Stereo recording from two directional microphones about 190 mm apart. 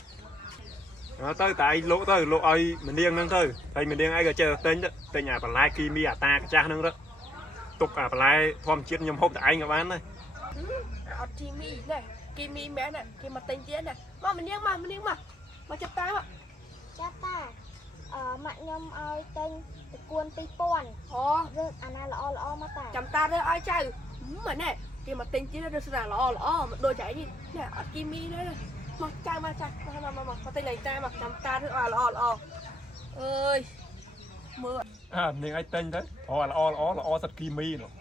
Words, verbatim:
nó tới tại lỗ tới lỗ ai mình điên nâng thôi đây mình điên ai cái chơi tên đó tên nhà bản lai kia mi à ta cái cha nâng đó tục à bản lai thom chiết nhom hộp tại anh các bạn đây ở kimi này kimi bé này kia mà tên tiếng này mà mình điên mà mình điên mà mà chắp tay mà chắp tay ờ mạnh nhom ai tên cuốn pi pon ồ anh là lo lo mà ta chăm ta đấy ai chơi mà này kia mà tên tiếng nó là lo lo đôi chạy đi nè ở kimi đấy mà cha mà cha mà mà mà mà tên này cha mà chăm ta đấy à lo lo ơi mưa à mình ai tên đấy họ là lo lo là o sắt kimi rồi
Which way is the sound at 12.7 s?
Centre (ahead or behind).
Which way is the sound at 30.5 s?
5° left (ahead or behind).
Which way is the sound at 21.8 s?
15° left (ahead or behind).